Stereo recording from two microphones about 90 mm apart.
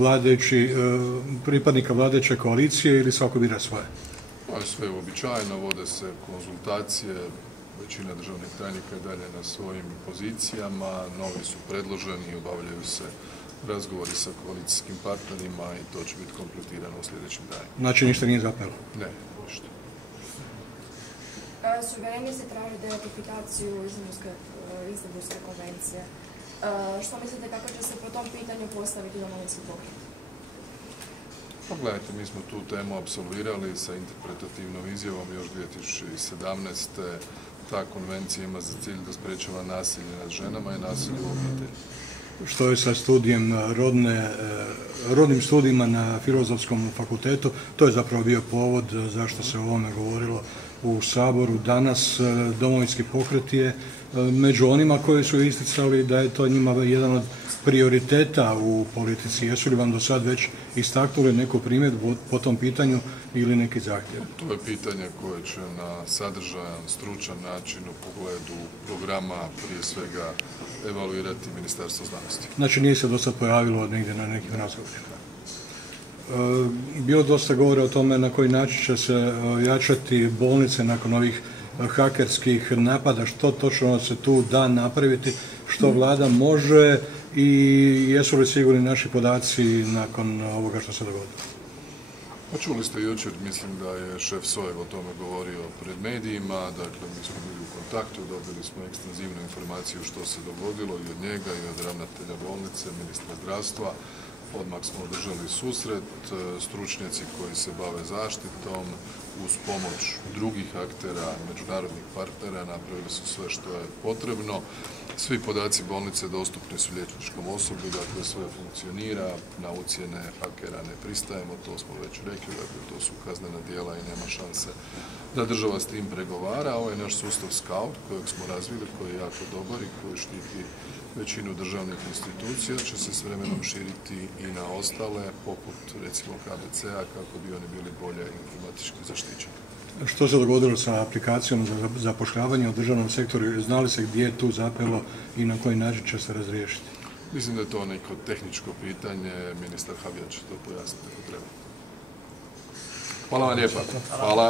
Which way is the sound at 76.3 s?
50° right (ahead or behind).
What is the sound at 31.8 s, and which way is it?
Speech, 5° right (ahead or behind).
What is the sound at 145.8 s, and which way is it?
Speech, 55° right (ahead or behind).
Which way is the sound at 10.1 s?
10° right (ahead or behind).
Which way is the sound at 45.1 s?
50° right (ahead or behind).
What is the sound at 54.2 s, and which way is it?
Speech, 50° right (ahead or behind).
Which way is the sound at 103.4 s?
10° right (ahead or behind).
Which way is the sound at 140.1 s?
50° right (ahead or behind).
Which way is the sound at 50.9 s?
50° right (ahead or behind).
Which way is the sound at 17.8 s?
50° right (ahead or behind).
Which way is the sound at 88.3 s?
50° right (ahead or behind).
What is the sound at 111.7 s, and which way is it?
Speech, 5° right (ahead or behind).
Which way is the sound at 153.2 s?
10° right (ahead or behind).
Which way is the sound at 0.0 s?
50° right (ahead or behind).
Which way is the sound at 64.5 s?
5° right (ahead or behind).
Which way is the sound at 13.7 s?
10° right (ahead or behind).